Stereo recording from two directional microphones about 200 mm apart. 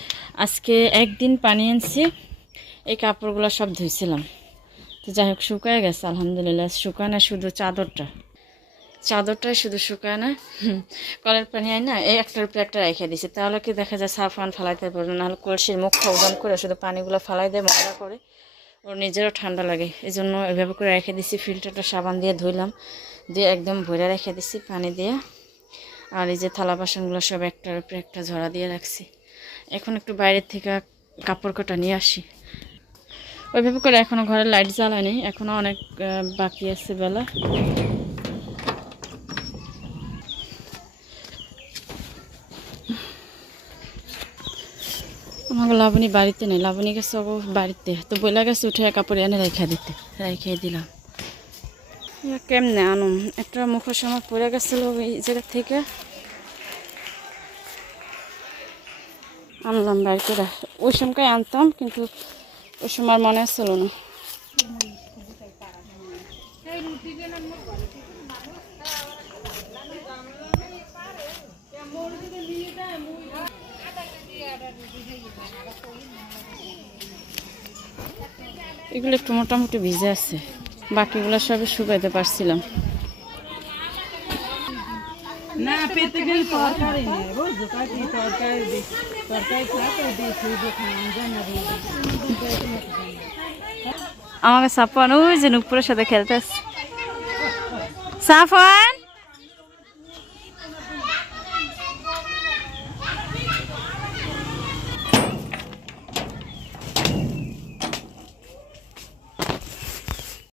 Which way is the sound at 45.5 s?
25° right (ahead or behind).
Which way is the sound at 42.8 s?
10° right (ahead or behind).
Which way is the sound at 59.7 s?
10° right (ahead or behind).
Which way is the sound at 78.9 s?
20° right (ahead or behind).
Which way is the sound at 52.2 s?
10° right (ahead or behind).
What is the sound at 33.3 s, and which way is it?
A woman's voice, 15° right (ahead or behind).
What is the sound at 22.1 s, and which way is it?
A woman's voice, 15° right (ahead or behind).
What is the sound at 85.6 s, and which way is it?
Speech, 5° right (ahead or behind).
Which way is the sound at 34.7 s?
30° right (ahead or behind).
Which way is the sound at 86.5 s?
20° left (ahead or behind).